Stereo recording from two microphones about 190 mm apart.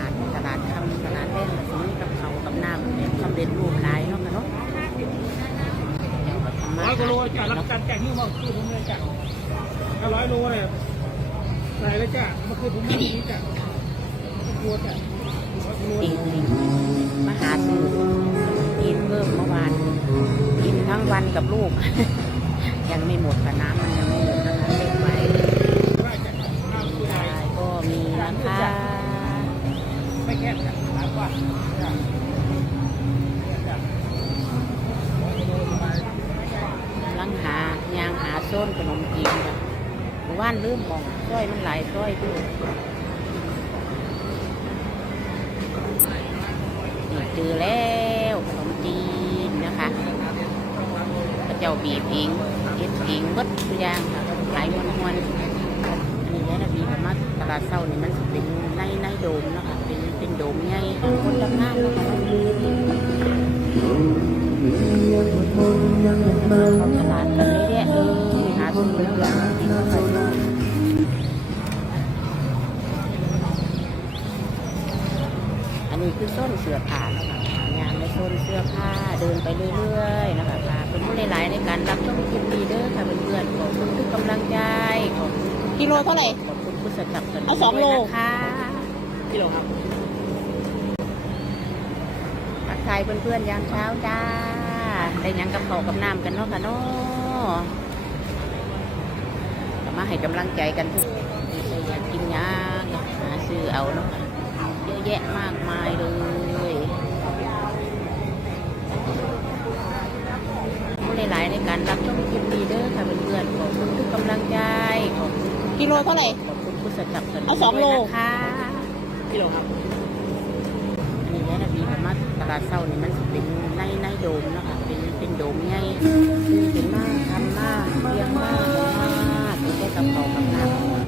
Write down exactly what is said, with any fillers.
ตลาดคำตลาดแรกมาซื้อกับเขากับน้ำเนี่ยสำเร็จรูปหลายเนาะค่ะเนาะร้อยกิโลจ้ะรับการแจกนี่มาคือผมเลยจ้ะถ้าร้อยโลเนี่ยใส่เลยจ้ะมาคือผมไม่ดีจ้ะกลัวจ้ะตีนมาหาซื้อตีนเพิ่มเมื่อวานกินทั้งวันกับลูกยังไม่หมดกับน้ำมันยังไม่หมดนะคะเล็กไว้ก็มีนะคะไม่แค่จ้ะร้านกว่าลังหายางหาโซนขนมจีนจ้ะว่านลืมมองซ้อยมันหลายซ้อยด้วยเจอแล้วขนมจีนนะคะพระเจ้าบีบเองเอ็ดเองวัดทุกอย่างค่ะหลายม้วนๆอันนี้นะบีบมาตลาดเศร้านี่มันเป็นในในโดมนะคะเป็นเป็นโดมใหญ่คนละข้างนะคะเข้าตลาดกันเลยเนี่ยเออหาซื้อเรื่องกินเข้าไปอันนี้คือส้นเสื้อผ้าแล้วค่ะงานในโซนเสื้อผ้าเดินไปเรื่อยๆนะคะเป็นผู้หลายๆในการรับชมคลิปนี้เด้อค่ะเพื่อนๆขอบคุณทุกกำลังใจกิโลเท่าไหร่ขอบคุณผู้สนับสนุนเอาสองโลค่ะกิโลครับทักทายเพื่อนๆยามเช้าจ้าได้ยังกับข้าวกับน้ำกันเนาะค่ะเนาะมาให้กำลังใจกันทุกอยากกินย่างหาซื้อเอาเนาะเยอะแยะมากมายเลยผู้หลายๆในการรับชมคลิปนี้เด้อค่ะเพื่อนๆขอบคุณทุกกำลังใจกิโลเท่าไหร่ขอบคุณผู้สนับสนุนเอาสองโลค่ะกิโลครับอันนี้นะบีมาตลาดเศร้านี่มันเป็นในในโดมนะคะเป็นเป็นโดมใหญ่เป็นมากทำมากเลี้ยงมากมากเป็นได้กับเขากับน้ำ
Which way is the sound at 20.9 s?
Centre (ahead or behind).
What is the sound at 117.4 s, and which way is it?
A woman's voice, 35° left (ahead or behind).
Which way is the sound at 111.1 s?
Centre (ahead or behind).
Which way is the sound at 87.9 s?
Centre (ahead or behind).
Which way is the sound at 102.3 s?
Centre (ahead or behind).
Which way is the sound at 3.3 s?
Centre (ahead or behind).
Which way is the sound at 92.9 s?
Centre (ahead or behind).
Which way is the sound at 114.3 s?
Centre (ahead or behind).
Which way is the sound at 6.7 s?
Centre (ahead or behind).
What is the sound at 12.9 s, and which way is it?
Speech, 30° left (ahead or behind).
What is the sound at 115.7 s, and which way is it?
A woman's voice, 30° left (ahead or behind).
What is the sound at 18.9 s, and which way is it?
Speech, centre (ahead or behind).